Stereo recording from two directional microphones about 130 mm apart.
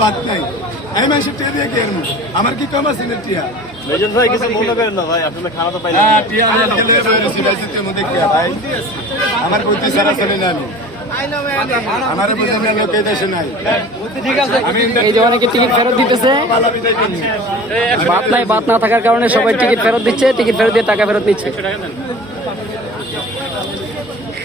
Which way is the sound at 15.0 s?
35° right (ahead or behind).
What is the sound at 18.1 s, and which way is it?
A man's voice, 15° right (ahead or behind).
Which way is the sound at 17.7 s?
5° left (ahead or behind).